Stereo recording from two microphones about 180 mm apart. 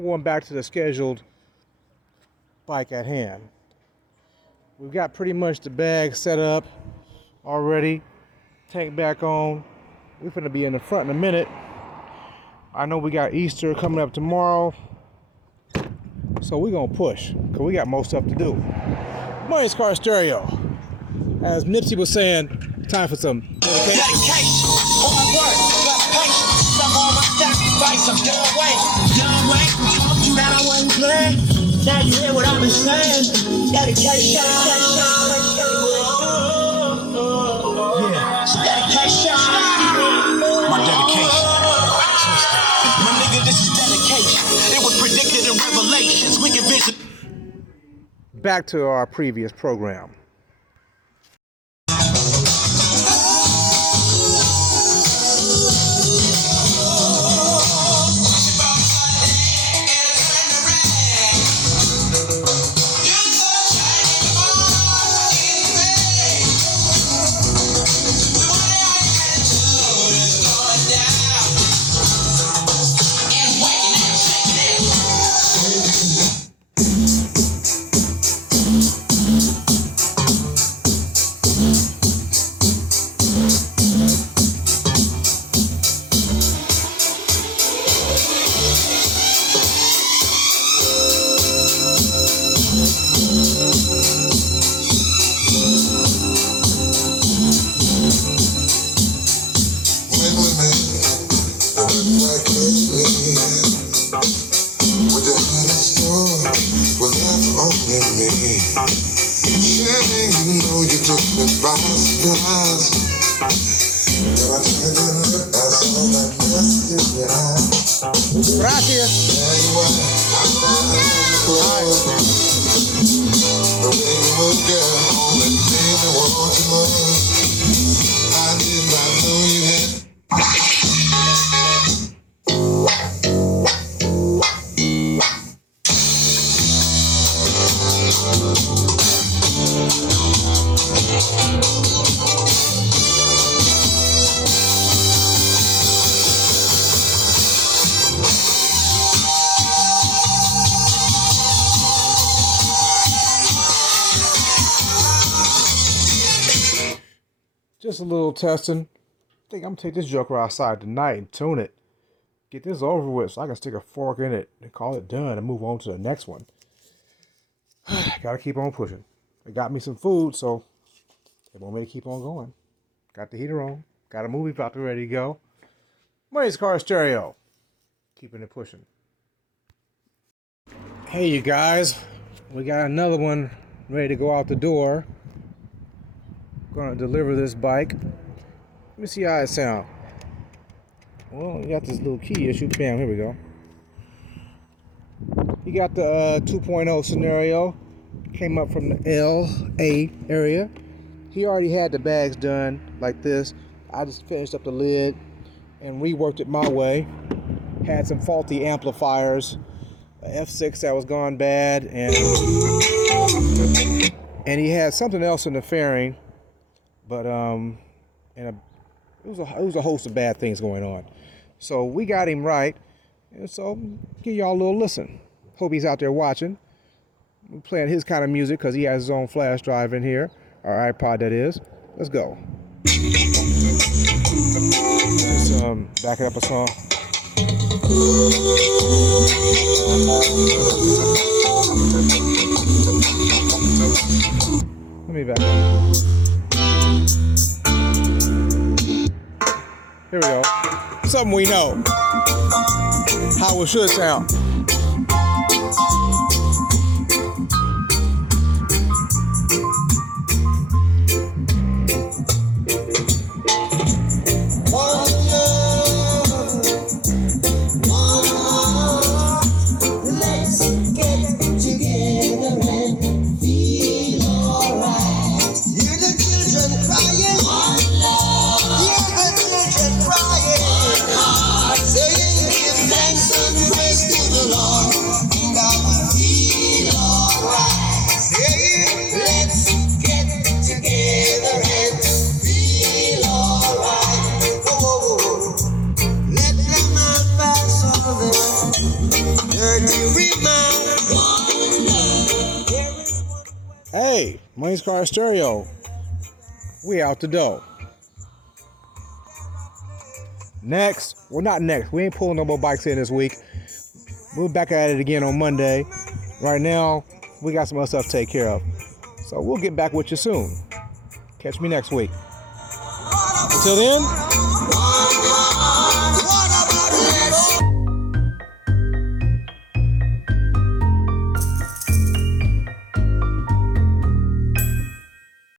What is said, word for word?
Going back to the scheduled bike at hand. We've got pretty much the bag set up already. Tank back on. We're going to be in the front in a minute. I know we got Easter coming up tomorrow. So we're going to push because we got most stuff to do. Money's Car Stereo. As Nipsey was saying, time for some dedication. Dedication. Hard work, plus patience. Some of my sacrifice, I'm done way. Done way. Told you that I wasn't playing. Now you hear what I've been saying. Dedication. Yeah. Dedication. My dedication. My nigga, this is dedication. It was predicted in Revelations. We can visit. Back to our previous program. Just a little testing. I think I'm gonna take this joker outside tonight and tune it. Get this over with so I can stick a fork in it and call it done and move on to the next one. Gotta keep on pushing. They got me some food, so they want me to keep on going. Got the heater on. Got a movie about to ready to go. Money's Car Stereo. Keeping it pushing. Hey, you guys, we got another one ready to go out the door. Gonna deliver this bike. Let me see how it sounds. Well, you got this little key issue. Bam, here we go. You got the uh, two point oh scenario. Came up from the L A area. He already had the bags done like this. I just finished up the lid and reworked it my way. Had some faulty amplifiers. F six that was gone bad, and and he had something else in the fairing, but um, and a, it was a it was a host of bad things going on. So we got him right, and so give y'all a little listen. Hope he's out there watching. We're playing his kind of music because he has his own flash drive in here, or iPod that is. Let's go. Just um, backing up a song. Let me back up. Here we go. Something we know. How it should sound. Hey, Money's Car Stereo. We out the door. Next, well not next. We ain't pulling no more bikes in this week. We're back at it again on Monday. Right now, we got some other stuff to take care of. So we'll get back with you soon. Catch me next week. Until then.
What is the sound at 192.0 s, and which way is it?
Speech, 50° left (ahead or behind).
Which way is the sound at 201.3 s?
30° left (ahead or behind).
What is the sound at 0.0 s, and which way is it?
Speech, 20° left (ahead or behind).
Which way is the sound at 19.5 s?
35° left (ahead or behind).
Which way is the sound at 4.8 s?
20° left (ahead or behind).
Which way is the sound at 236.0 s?
40° left (ahead or behind).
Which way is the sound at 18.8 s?
Centre (ahead or behind).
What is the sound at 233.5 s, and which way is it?
Music, 40° right (ahead or behind).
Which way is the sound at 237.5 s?
75° left (ahead or behind).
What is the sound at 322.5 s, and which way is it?
Music, 20° left (ahead or behind).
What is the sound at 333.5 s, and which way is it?
Music, centre (ahead or behind).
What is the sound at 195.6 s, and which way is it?
Speech, 40° left (ahead or behind).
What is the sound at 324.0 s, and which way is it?
Music, 15° left (ahead or behind).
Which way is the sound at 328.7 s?
Centre (ahead or behind).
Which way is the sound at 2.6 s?
25° left (ahead or behind).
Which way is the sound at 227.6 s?
50° left (ahead or behind).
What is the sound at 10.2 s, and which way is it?
Speech, 25° left (ahead or behind).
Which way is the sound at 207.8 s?
55° left (ahead or behind).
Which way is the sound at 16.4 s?
50° left (ahead or behind).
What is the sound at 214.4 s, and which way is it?
Speech, 50° left (ahead or behind).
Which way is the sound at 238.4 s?
90° left.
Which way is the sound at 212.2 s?
15° left (ahead or behind).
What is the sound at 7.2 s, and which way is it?
Speech, 40° left (ahead or behind).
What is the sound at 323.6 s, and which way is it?
Speech, 40° left (ahead or behind).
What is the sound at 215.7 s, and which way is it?
Speech, 40° left (ahead or behind).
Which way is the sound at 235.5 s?
40° left (ahead or behind).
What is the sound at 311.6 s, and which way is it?
Speech, 45° left (ahead or behind).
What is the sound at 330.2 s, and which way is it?
Music, centre (ahead or behind).